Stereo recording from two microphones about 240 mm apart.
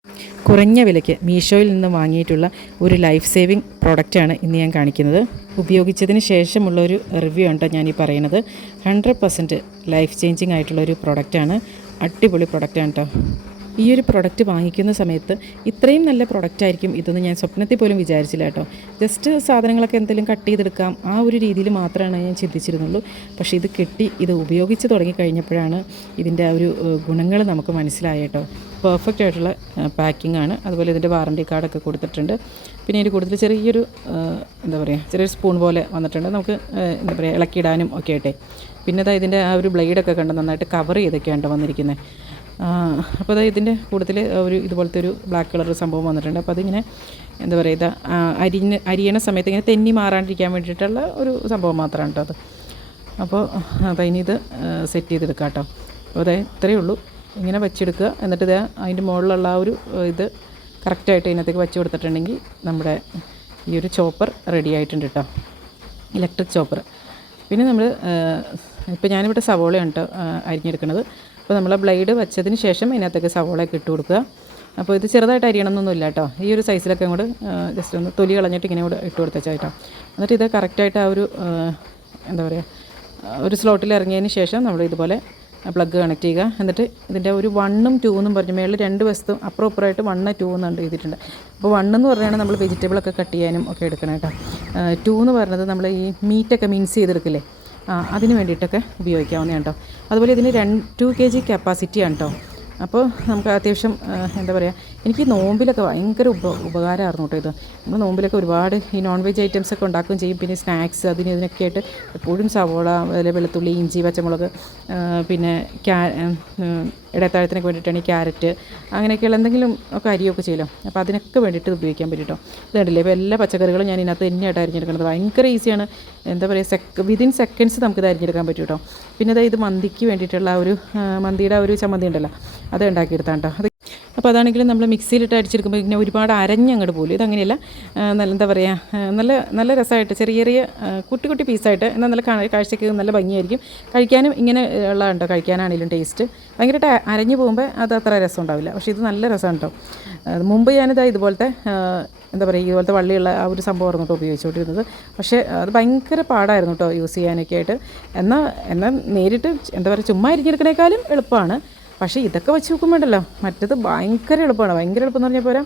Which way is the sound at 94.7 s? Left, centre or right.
Centre.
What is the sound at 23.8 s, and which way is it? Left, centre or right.
Speech, right.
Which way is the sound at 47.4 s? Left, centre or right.
Right.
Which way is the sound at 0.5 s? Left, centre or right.
Right.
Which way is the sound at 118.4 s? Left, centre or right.
Centre.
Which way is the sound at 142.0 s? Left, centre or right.
Right.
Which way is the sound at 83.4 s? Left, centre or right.
Centre.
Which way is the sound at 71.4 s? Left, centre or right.
Centre.